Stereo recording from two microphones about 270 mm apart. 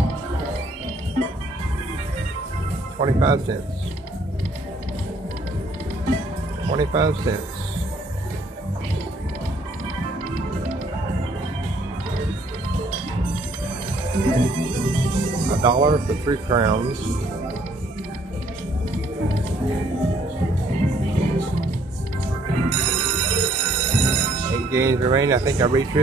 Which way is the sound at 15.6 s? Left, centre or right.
Centre.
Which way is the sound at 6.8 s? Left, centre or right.
Centre.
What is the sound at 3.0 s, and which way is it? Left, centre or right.
Speech, centre.